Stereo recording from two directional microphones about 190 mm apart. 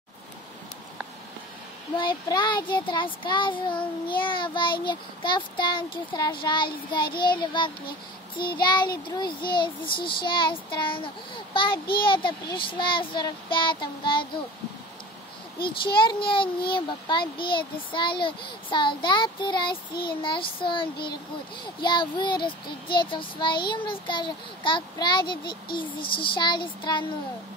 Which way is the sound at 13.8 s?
25° left (ahead or behind).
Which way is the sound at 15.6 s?
25° left (ahead or behind).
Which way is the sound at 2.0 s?
25° left (ahead or behind).